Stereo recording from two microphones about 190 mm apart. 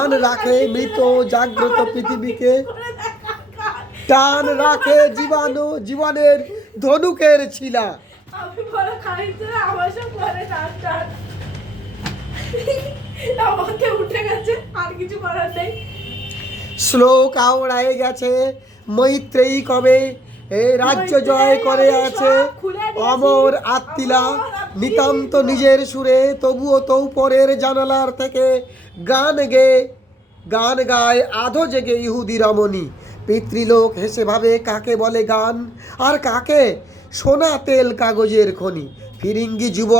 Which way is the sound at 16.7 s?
15° left (ahead or behind).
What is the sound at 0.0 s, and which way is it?
A woman's voice, 15° left (ahead or behind).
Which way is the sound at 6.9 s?
5° left (ahead or behind).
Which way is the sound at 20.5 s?
10° left (ahead or behind).